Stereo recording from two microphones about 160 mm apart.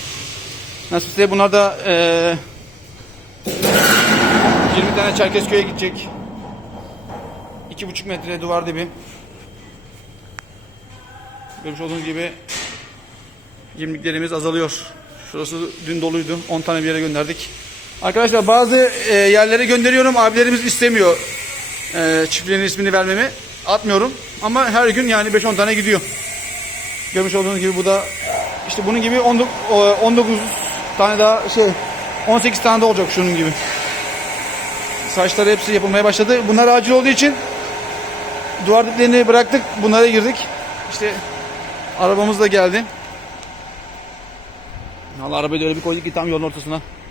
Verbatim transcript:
Nasipse bunlar da e, yirmi tane Çerkezköy'e gidecek. iki buçuk metre duvar dibi. Görmüş olduğunuz gibi yirmiliklerimiz azalıyor. Şurası dün doluydu. on tane bir yere gönderdik. Arkadaşlar bazı e, yerlere gönderiyorum. Abilerimiz istemiyor e, çiftliğin ismini vermemi. Atmıyorum. Ama her gün yani beş on tane gidiyor. Görmüş olduğunuz gibi bu da işte bunun gibi on dokuz tane daha şey on sekiz tane de olacak şunun gibi. Saçları hepsi yapılmaya başladı. Bunlar acil olduğu için duvar diplerini bıraktık. Bunlara girdik. İşte arabamız da geldi. Allah arabayı da öyle bir koyduk ki tam yolun ortasına.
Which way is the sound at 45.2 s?
5° right (ahead or behind).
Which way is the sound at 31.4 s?
20° left (ahead or behind).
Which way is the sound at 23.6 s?
5° right (ahead or behind).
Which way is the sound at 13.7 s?
10° right (ahead or behind).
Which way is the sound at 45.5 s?
15° left (ahead or behind).